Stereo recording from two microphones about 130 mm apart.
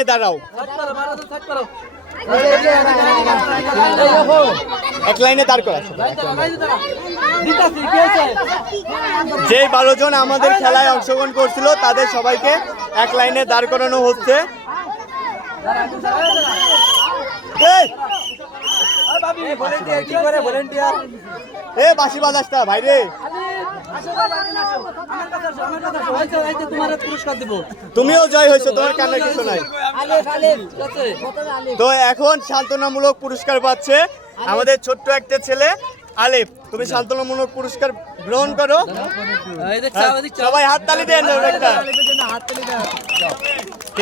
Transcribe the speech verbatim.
দাঁড়াও এক লাইনে দাঁড় করা। যে বারো জন আমাদের খেলায় অংশগ্রহণ করছিল তাদের সবাইকে এক লাইনে দাঁড় করানো হচ্ছে। এ বাঁশি বাজাসটা ভাই রে, তুমিও জয় হয়েছো, তোমার কান্নার কিছু নাই। তো এখন সান্ত্বনামূলক পুরস্কার পাচ্ছে আমাদের ছোট্ট একটা ছেলে আলিফ। তুমি সান্ত্বনামূলক পুরস্কার গ্রহণ করো। সবাই হাততালি দেন।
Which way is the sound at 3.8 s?
40° left (ahead or behind).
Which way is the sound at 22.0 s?
30° left (ahead or behind).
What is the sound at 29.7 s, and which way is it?
Speech, 55° left (ahead or behind).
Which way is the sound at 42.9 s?
60° left (ahead or behind).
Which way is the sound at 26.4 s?
35° left (ahead or behind).